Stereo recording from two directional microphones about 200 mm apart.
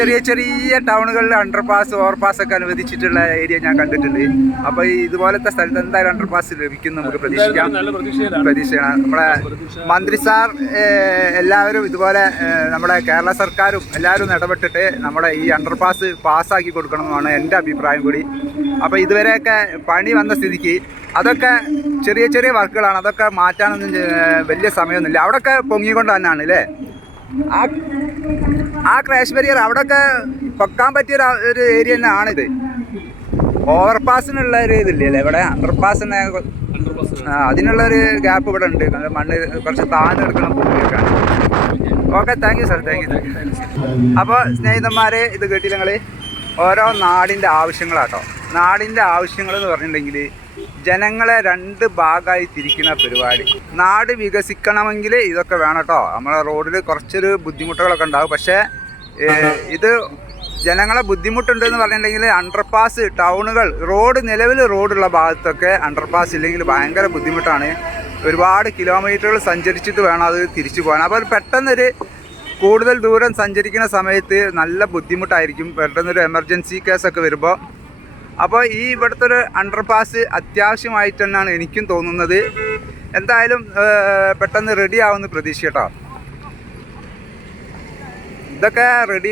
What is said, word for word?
ചെറിയ ചെറിയ ടൗണുകളിൽ underpass overpass ഒക്കെ അനുവദിച്ചിട്ടുള്ള ഏരിയ ഞാൻ കണ്ടിട്ടുണ്ട്. അപ്പോൾ ഇതുപോലത്തെ സ്ഥലത്ത് എന്തായാലും അണ്ടർപാസ് ലഭിക്കും നമുക്ക് പ്രതീക്ഷിക്കാം. പ്രതീക്ഷയാണ് നമ്മളെ മന്ത്രി സാർ എല്ലാവരും ഇതുപോലെ നമ്മുടെ കേരള സർക്കാരും എല്ലാവരും ഇടപെട്ടിട്ട് നമ്മുടെ ഈ അണ്ടർപാസ് പാസ്സാക്കി കൊടുക്കണമെന്നാണ് എൻ്റെ അഭിപ്രായം കൂടി. അപ്പോൾ ഇതുവരെയൊക്കെ പണി വന്ന സ്ഥിതിക്ക് അതൊക്കെ ചെറിയ ചെറിയ വർക്കുകളാണ്, അതൊക്കെ മാറ്റാനൊന്നും വലിയ സമയമൊന്നുമില്ല. അവിടെയൊക്കെ പൊങ്ങിക്കൊണ്ട് തന്നെയാണ് അല്ലേ ആ ആ ക്രാഷ് ബാരിയർ അവിടെയൊക്കെ പൊക്കാൻ പറ്റിയ ഒരു ഏരിയ തന്നെ ആണിത്. ഓവർപാസിനുള്ള ഒരു ഇതില്ലേ അല്ലേ ഇവിടെ, അണ്ടർപാസിനെ അതിനുള്ളൊരു ഗ്യാപ്പ് ഇവിടെ ഉണ്ട്. മണ്ണ് കുറച്ച് താഴ്ന്നു കിടക്കണം ഭൂമിയൊക്കെയാണ്. Okay, thank you sir, thank you thank you. അപ്പോൾ സ്നേഹിതന്മാരെ, ഇത് കേട്ടില്ല നിങ്ങൾ, ഓരോ നാടിൻ്റെ ആവശ്യങ്ങളാട്ടോ. നാടിൻ്റെ ആവശ്യങ്ങൾ എന്ന് പറഞ്ഞിട്ടുണ്ടെങ്കിൽ ജനങ്ങളെ രണ്ട് ഭാഗമായി തിരിക്കുന്ന പരിപാടി. നാട് വികസിക്കണമെങ്കിൽ ഇതൊക്കെ വേണം കേട്ടോ. നമ്മളെ റോഡിൽ കുറച്ചൊരു ബുദ്ധിമുട്ടുകളൊക്കെ ഉണ്ടാകും. പക്ഷേ ഇത് ജനങ്ങളെ ബുദ്ധിമുട്ടുണ്ടെന്ന് പറഞ്ഞിട്ടുണ്ടെങ്കിൽ അണ്ടർപാസ് ടൗണുകൾ റോഡ് നിലവിൽ റോഡുള്ള ഭാഗത്തൊക്കെ അണ്ടർപാസ് ഇല്ലെങ്കിൽ ഭയങ്കര ബുദ്ധിമുട്ടാണ്. ഒരുപാട് കിലോമീറ്ററുകൾ സഞ്ചരിച്ചിട്ട് വേണം അത് തിരിച്ചു പോകാൻ. അപ്പോൾ പെട്ടെന്നൊരു കൂടുതൽ ദൂരം സഞ്ചരിക്കുന്ന സമയത്ത് നല്ല ബുദ്ധിമുട്ടായിരിക്കും, പെട്ടെന്നൊരു എമർജൻസി കേസൊക്കെ വരുമ്പോൾ. അപ്പോൾ ഈ ഇവിടുത്തെ ഒരു അണ്ടർപാസ് അത്യാവശ്യമായിട്ട് തന്നെയാണ് എനിക്കും തോന്നുന്നത്. എന്തായാലും പെട്ടെന്ന് റെഡി ആവുമെന്ന് പ്രതീക്ഷ കേട്ടോ. ഇതൊക്കെ റെഡി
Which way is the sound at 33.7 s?
15° left (ahead or behind).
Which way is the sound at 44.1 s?
5° left (ahead or behind).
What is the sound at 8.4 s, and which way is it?
Speech, 5° left (ahead or behind).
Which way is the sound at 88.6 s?
Centre (ahead or behind).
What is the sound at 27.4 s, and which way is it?
Speech, 15° right (ahead or behind).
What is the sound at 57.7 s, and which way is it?
Speech, 5° left (ahead or behind).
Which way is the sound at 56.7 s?
15° left (ahead or behind).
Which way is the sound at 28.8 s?
10° left (ahead or behind).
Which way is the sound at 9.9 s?
20° left (ahead or behind).